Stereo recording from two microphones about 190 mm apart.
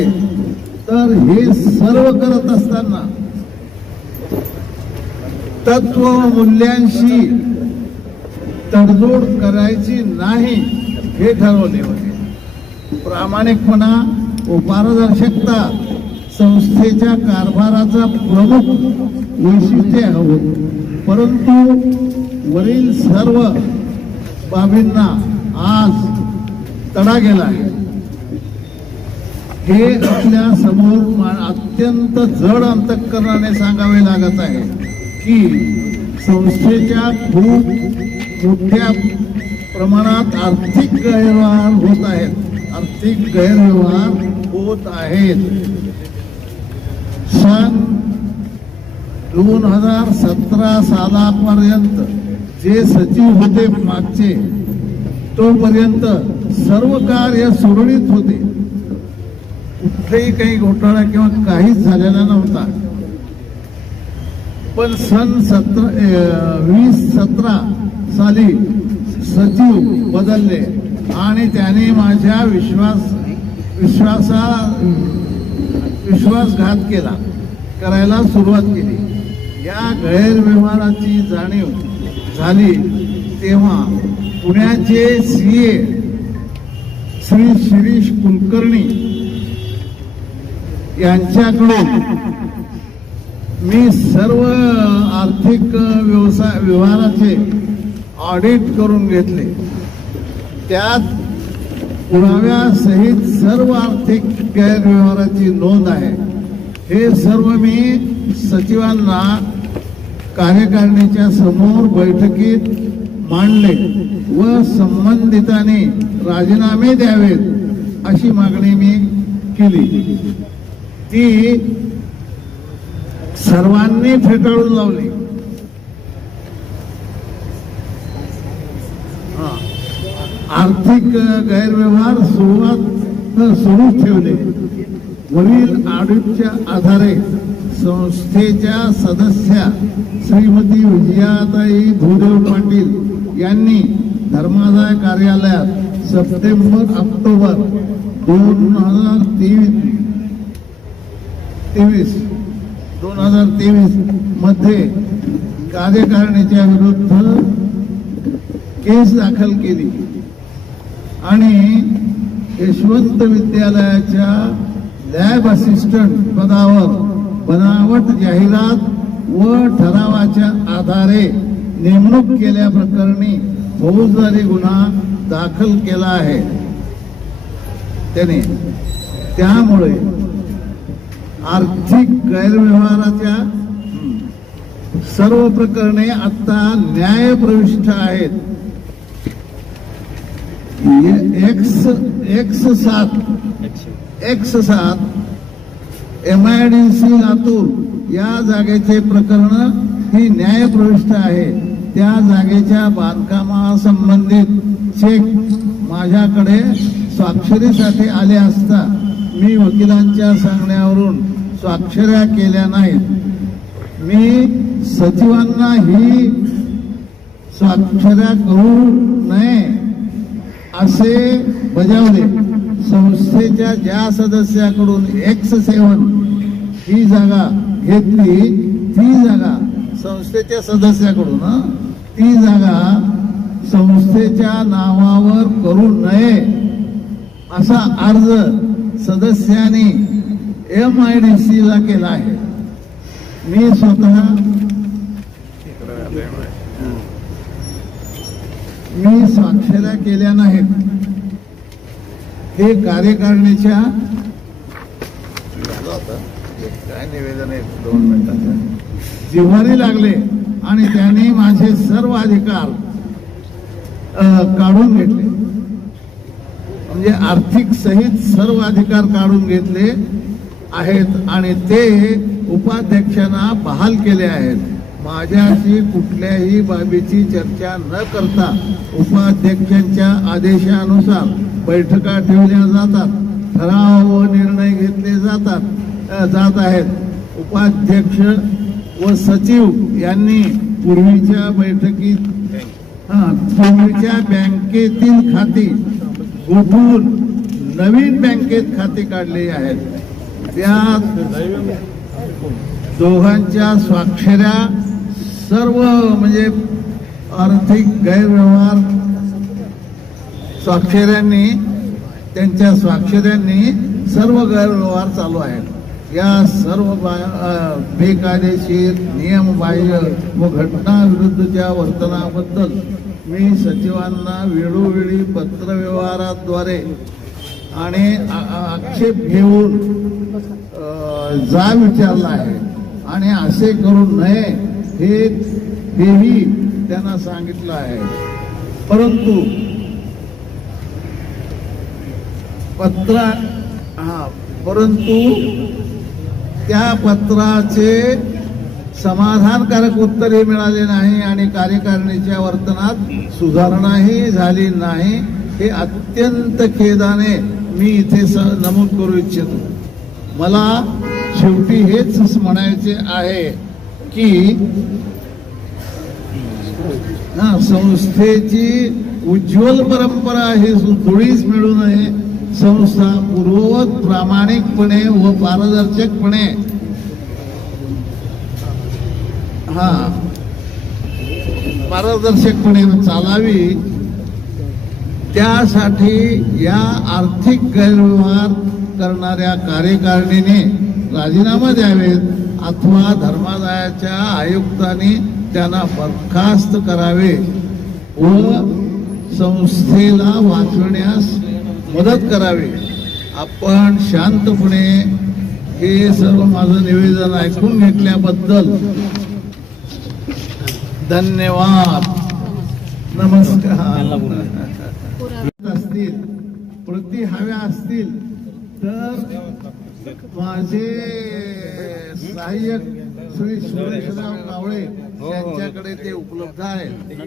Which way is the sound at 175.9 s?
10° right (ahead or behind).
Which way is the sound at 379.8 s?
10° right (ahead or behind).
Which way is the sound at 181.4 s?
10° right (ahead or behind).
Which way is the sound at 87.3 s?
10° right (ahead or behind).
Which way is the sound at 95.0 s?
Centre (ahead or behind).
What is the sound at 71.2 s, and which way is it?
Speech, centre (ahead or behind).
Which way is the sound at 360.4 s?
10° right (ahead or behind).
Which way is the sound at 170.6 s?
15° right (ahead or behind).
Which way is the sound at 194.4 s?
Centre (ahead or behind).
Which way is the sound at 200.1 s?
15° right (ahead or behind).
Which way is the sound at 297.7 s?
5° right (ahead or behind).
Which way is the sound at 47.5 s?
5° right (ahead or behind).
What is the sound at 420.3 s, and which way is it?
Speech, 10° right (ahead or behind).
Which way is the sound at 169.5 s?
5° right (ahead or behind).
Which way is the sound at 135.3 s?
5° right (ahead or behind).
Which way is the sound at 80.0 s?
5° right (ahead or behind).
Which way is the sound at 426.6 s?
15° right (ahead or behind).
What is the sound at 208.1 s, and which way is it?
A man's voice, 15° right (ahead or behind).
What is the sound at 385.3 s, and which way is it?
A man's voice, centre (ahead or behind).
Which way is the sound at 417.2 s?
10° right (ahead or behind).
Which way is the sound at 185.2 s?
5° right (ahead or behind).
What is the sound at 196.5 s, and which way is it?
A man's voice, 10° right (ahead or behind).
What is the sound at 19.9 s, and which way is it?
A man's voice, centre (ahead or behind).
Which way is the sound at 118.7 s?
5° right (ahead or behind).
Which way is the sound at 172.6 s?
15° right (ahead or behind).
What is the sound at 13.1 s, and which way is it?
A man's voice, 10° right (ahead or behind).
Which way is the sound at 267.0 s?
Centre (ahead or behind).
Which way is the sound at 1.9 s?
Centre (ahead or behind).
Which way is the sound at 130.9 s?
10° right (ahead or behind).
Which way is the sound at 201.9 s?
Centre (ahead or behind).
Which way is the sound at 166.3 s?
10° right (ahead or behind).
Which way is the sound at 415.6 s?
Centre (ahead or behind).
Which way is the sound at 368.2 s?
15° right (ahead or behind).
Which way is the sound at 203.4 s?
15° right (ahead or behind).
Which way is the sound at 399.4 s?
10° right (ahead or behind).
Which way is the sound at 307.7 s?
10° right (ahead or behind).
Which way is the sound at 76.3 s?
5° right (ahead or behind).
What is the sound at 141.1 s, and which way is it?
A man's voice, centre (ahead or behind).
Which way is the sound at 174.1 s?
Centre (ahead or behind).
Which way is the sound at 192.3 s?
15° right (ahead or behind).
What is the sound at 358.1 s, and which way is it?
A man's voice, centre (ahead or behind).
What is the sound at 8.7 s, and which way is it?
A man's voice, centre (ahead or behind).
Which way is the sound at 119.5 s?
5° right (ahead or behind).